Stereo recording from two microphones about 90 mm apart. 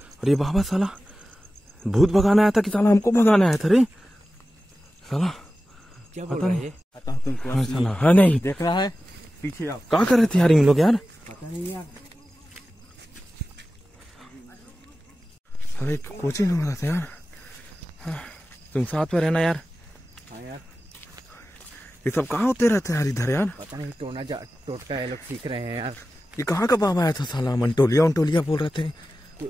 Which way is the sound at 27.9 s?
40° left (ahead or behind).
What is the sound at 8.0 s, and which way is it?
Speech, 20° left (ahead or behind).